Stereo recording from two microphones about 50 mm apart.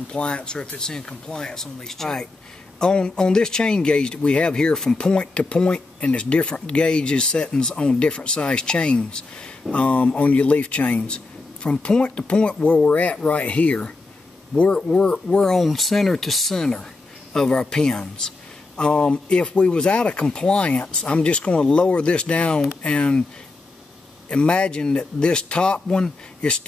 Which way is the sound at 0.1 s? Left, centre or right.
Centre.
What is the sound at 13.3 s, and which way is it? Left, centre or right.
Speech, left.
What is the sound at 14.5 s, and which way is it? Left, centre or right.
Speech, centre.